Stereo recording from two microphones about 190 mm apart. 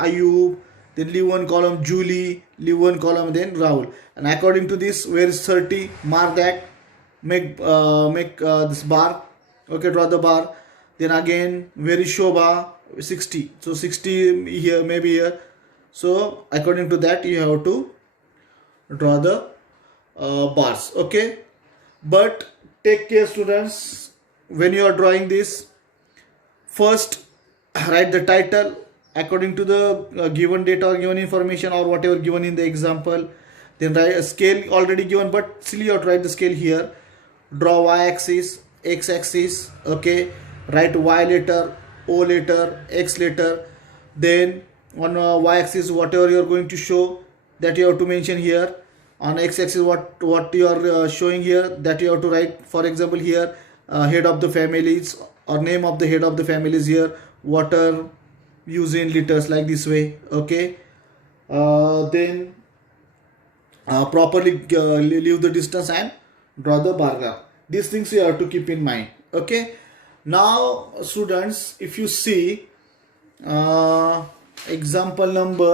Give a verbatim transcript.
Ayub, then leave one column Julie, leave one column then Rahul. And according to this, where is thirty? Mark that. Make uh, make uh, this bar. Okay, draw the bar. Then again, where is Shobha? sixty. So sixty here, maybe here. So according to that, you have to draw the uh, bars. Okay, but take care, students, when you are drawing this. First, write the title according to the uh, given data or given information or whatever given in the example. Then write a scale already given, but still you have to write the scale here. Draw y-axis, x-axis. Okay, write y letter, o letter, x letter. Then on uh, y-axis, whatever you are going to show, that you have to mention here. On x-axis, what what you are uh, showing here, that you have to write. For example, here uh, head of the families or name of the head of the families here. Water, use in liters, like this way. Okay. Uh, then uh, properly uh, leave the distance and draw the bar graph. These things you have to keep in mind. Okay. Now, students, if you see uh, example number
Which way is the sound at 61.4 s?
45° right (ahead or behind).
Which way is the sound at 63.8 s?
50° right (ahead or behind).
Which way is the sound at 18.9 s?
60° right (ahead or behind).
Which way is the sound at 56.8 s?
60° right (ahead or behind).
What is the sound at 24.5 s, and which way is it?
A man's voice, 60° right (ahead or behind).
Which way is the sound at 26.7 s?
60° right (ahead or behind).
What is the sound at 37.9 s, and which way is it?
Speech, 55° right (ahead or behind).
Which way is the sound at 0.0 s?
55° right (ahead or behind).